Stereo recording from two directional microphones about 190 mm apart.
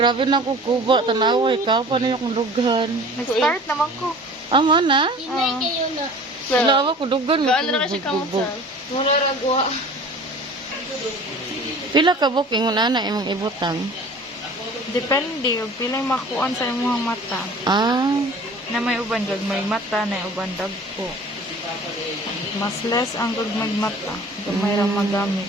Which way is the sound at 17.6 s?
20° right (ahead or behind).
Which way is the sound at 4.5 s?
25° right (ahead or behind).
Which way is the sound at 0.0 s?
25° right (ahead or behind).